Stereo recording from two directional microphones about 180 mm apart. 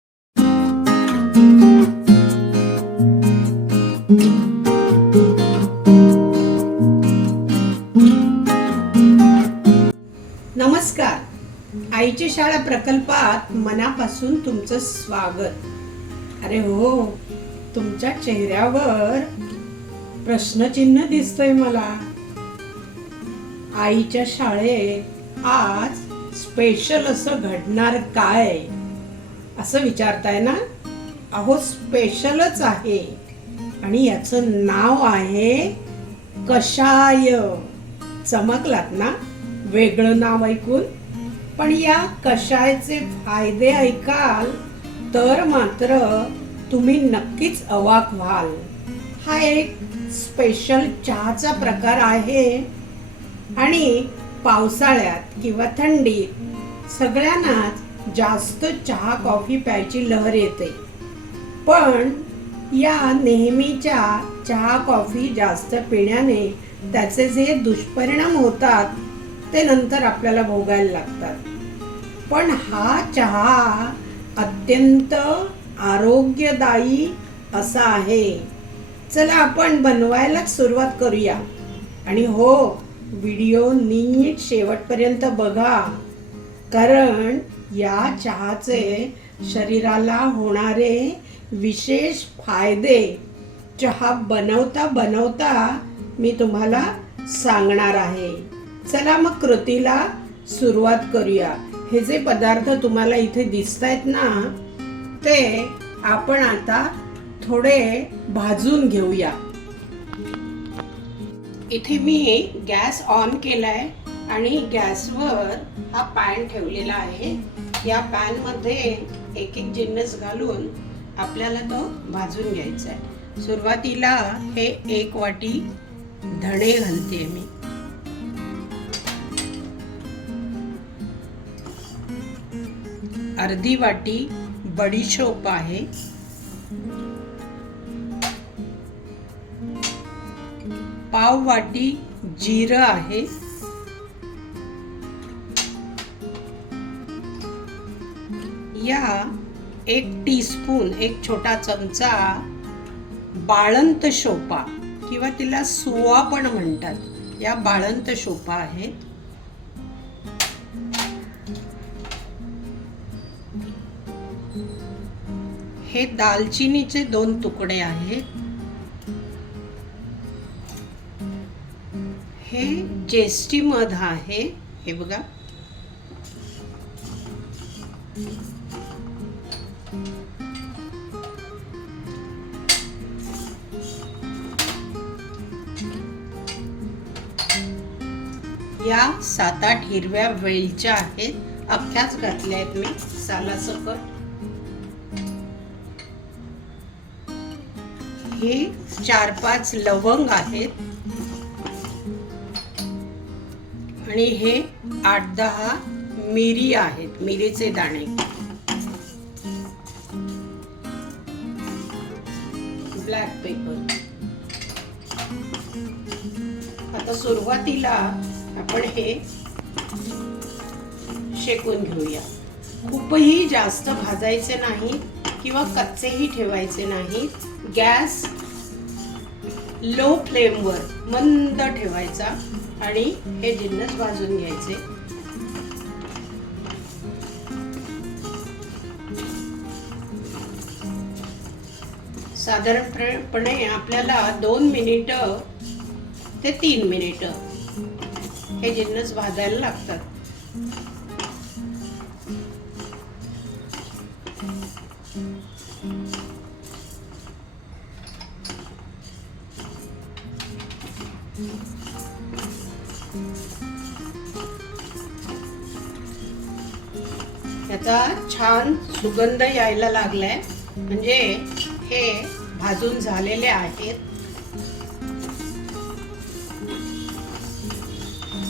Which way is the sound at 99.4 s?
45° right (ahead or behind).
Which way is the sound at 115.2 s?
65° left (ahead or behind).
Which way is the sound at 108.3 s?
45° right (ahead or behind).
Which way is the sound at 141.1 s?
65° left (ahead or behind).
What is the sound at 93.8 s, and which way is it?
A woman's voice, 50° right (ahead or behind).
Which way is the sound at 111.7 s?
60° left (ahead or behind).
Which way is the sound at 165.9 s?
65° left (ahead or behind).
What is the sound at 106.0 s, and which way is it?
A woman's voice, 45° right (ahead or behind).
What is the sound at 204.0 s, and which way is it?
A woman's voice, 60° left (ahead or behind).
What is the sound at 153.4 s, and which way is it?
Speech, 60° left (ahead or behind).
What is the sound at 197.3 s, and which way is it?
Music, centre (ahead or behind).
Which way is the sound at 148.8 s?
60° left (ahead or behind).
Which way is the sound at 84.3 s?
45° right (ahead or behind).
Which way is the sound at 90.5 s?
45° right (ahead or behind).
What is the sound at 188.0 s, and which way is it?
Music, centre (ahead or behind).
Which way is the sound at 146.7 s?
Centre (ahead or behind).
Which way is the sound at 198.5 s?
60° left (ahead or behind).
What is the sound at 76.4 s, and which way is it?
A woman's voice, 50° right (ahead or behind).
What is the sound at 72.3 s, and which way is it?
A woman's voice, 55° right (ahead or behind).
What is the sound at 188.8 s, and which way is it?
A woman's voice, 60° left (ahead or behind).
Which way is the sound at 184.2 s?
Centre (ahead or behind).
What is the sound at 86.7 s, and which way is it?
A woman's voice, 45° right (ahead or behind).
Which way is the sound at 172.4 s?
65° left (ahead or behind).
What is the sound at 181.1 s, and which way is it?
Music, centre (ahead or behind).